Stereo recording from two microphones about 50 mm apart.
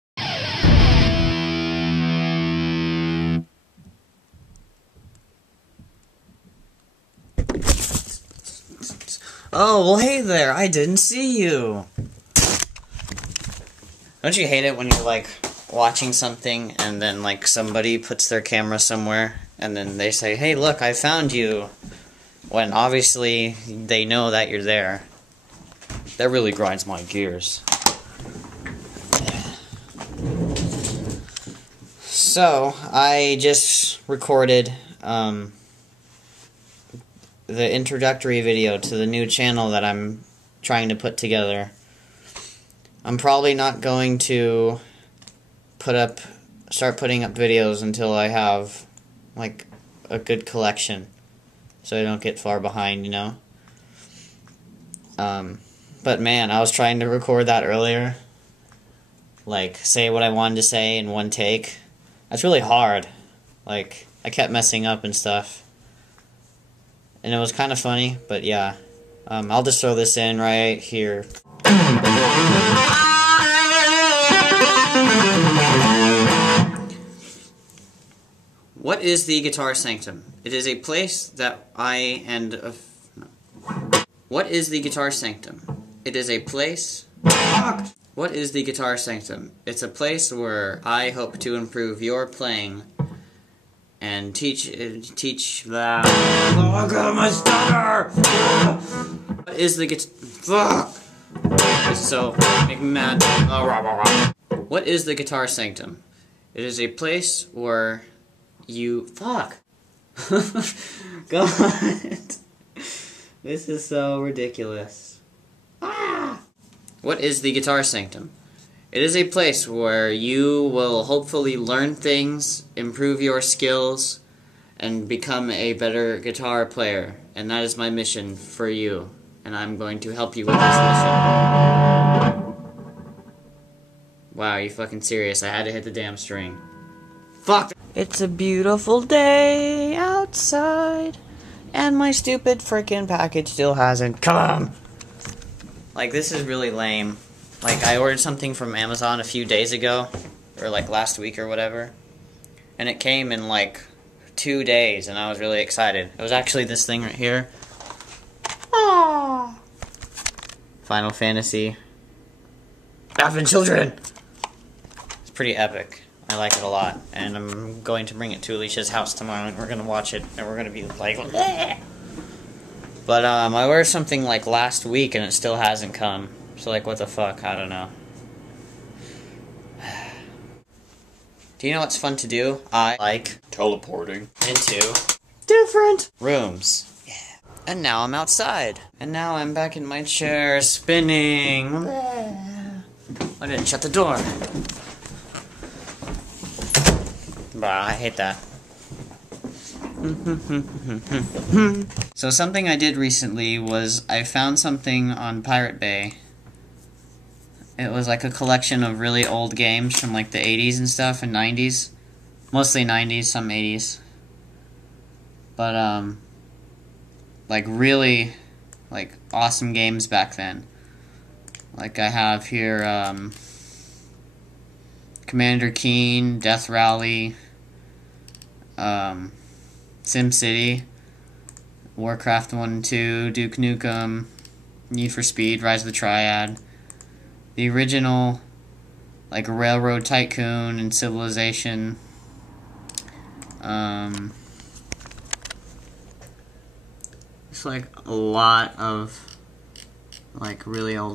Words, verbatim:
Oh, well, hey there, I didn't see you. Don't you hate it when you're, like, watching something, and then, like, somebody puts their camera somewhere, and then they say, hey, look, I found you, when obviously they know that you're there. That really grinds my gears. So, I just recorded, um... the introductory video to the new channel that I'm trying to put together. I'm probably not going to put up, start putting up videos until I have, like, a good collection, so I don't get far behind, you know? Um, but man, I was trying to record that earlier, like, say what I wanted to say in one take. That's really hard. Like, I kept messing up and stuff. And it was kind of funny, but yeah. Um, I'll just throw this in right here. What is the Guitar Sanctum? It is a place that I and... Uh, no. What is the Guitar Sanctum? It is a place... What is the Guitar Sanctum? It's a place where I hope to improve your playing and teach uh, teach that. Oh, I got my stutter. What is the guitar? Fuck. So make me mad. Oh, rah, rah, rah. What is the Guitar Sanctum? It is a place where you fuck. God, this is so ridiculous. Ah. What is the Guitar Sanctum? It is a place where you will hopefully learn things, improve your skills, and become a better guitar player. And that is my mission for you. And I'm going to help you with this mission. Wow, are you fucking serious? I had to hit the damn string. Fuck! It's a beautiful day outside, and my stupid frickin' package still hasn't come. Like, this is really lame. Like, I ordered something from Amazon a few days ago, or like last week or whatever, and it came in like two days, and I was really excited. It was actually this thing right here. Aww. Final Fantasy. Advent Children! It's pretty epic. I like it a lot, and I'm going to bring it to Alicia's house tomorrow, and we're going to watch it, and we're going to be like, bleh! But, um, I ordered something like last week, and it still hasn't come. So, like, what the fuck? I don't know. Do you know what's fun to do? I like teleporting into different rooms. Yeah. And now I'm outside. And now I'm back in my chair, spinning. I didn't shut the door. Bah, I hate that. So something I did recently was I found something on Pirate Bay. It was like a collection of really old games from like the eighties and stuff and nineties. Mostly nineties, some eighties. But um like really like awesome games back then. Like I have here um Commander Keen, Death Rally, um SimCity, Warcraft one and two, Duke Nukem, Need for Speed, Rise of the Triad, the original, like, Railroad Tycoon and Civilization, um, it's like a lot of, like, really old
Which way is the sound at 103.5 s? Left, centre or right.
Centre.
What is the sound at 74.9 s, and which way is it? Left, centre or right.
Music, centre.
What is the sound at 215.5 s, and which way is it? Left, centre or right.
Speech, centre.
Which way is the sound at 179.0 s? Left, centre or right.
Centre.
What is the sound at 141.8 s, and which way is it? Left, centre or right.
Speech, centre.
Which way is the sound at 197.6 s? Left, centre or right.
Centre.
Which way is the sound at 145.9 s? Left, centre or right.
Centre.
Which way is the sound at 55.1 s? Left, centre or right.
Centre.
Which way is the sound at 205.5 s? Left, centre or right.
Centre.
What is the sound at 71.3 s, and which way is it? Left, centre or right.
Music, centre.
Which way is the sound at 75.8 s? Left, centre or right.
Left.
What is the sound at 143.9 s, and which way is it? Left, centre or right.
Speech, centre.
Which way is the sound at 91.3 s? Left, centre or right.
Centre.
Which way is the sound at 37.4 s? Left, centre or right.
Centre.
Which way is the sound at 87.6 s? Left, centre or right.
Centre.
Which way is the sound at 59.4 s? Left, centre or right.
Centre.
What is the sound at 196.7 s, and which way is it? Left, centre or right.
Door, right.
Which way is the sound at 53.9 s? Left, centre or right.
Centre.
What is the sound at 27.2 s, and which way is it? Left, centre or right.
Speech, right.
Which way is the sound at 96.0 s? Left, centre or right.
Centre.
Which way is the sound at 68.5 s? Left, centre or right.
Centre.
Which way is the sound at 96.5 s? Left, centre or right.
Centre.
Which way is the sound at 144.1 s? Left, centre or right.
Left.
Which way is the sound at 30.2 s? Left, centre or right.
Centre.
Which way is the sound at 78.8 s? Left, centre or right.
Centre.